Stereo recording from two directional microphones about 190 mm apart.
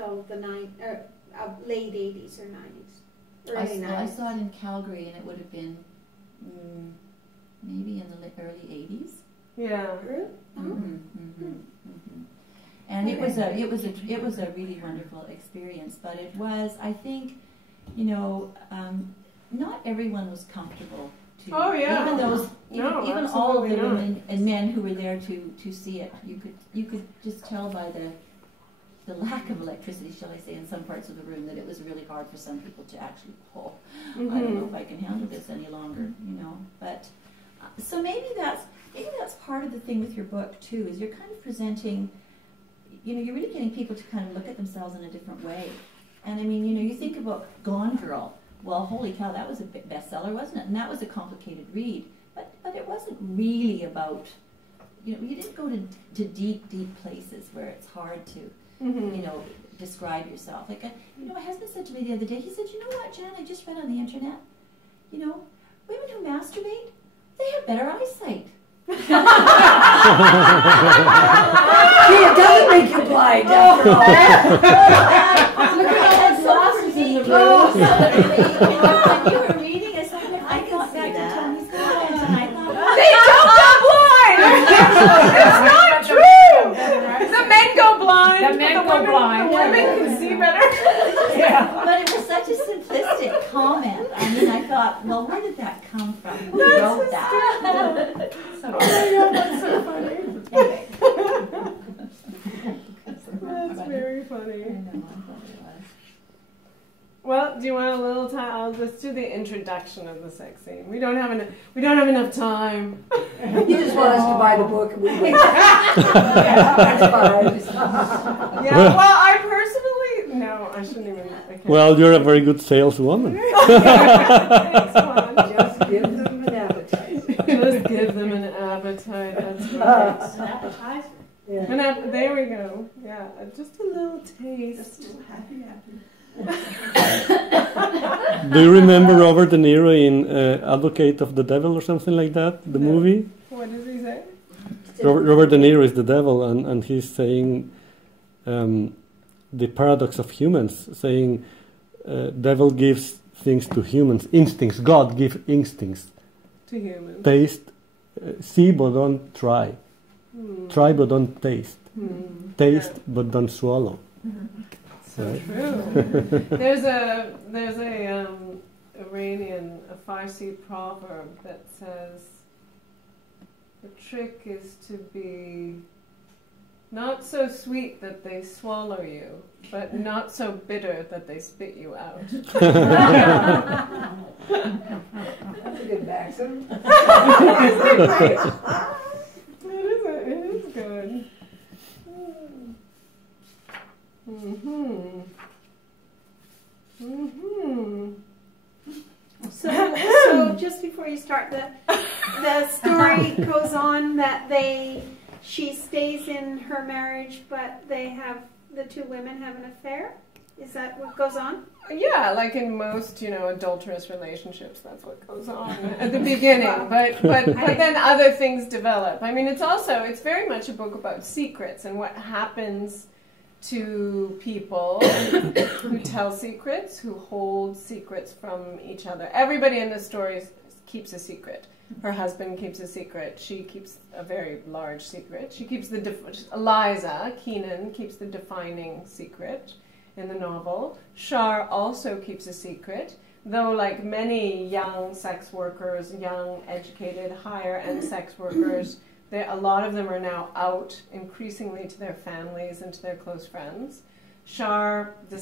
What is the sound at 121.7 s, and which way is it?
Speech, 30° right (ahead or behind).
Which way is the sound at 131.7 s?
15° left (ahead or behind).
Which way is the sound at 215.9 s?
15° left (ahead or behind).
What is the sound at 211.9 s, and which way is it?
Speech, 15° left (ahead or behind).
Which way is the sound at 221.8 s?
15° left (ahead or behind).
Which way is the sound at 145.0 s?
30° right (ahead or behind).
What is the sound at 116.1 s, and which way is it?
Speech, 30° right (ahead or behind).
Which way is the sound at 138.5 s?
30° right (ahead or behind).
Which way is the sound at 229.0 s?
10° left (ahead or behind).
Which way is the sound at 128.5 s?
15° left (ahead or behind).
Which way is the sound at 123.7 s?
30° right (ahead or behind).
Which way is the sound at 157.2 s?
30° right (ahead or behind).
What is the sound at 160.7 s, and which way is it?
Speech, 30° right (ahead or behind).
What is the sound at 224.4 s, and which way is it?
Speech, 15° left (ahead or behind).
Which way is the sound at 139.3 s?
30° right (ahead or behind).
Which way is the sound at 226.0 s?
10° left (ahead or behind).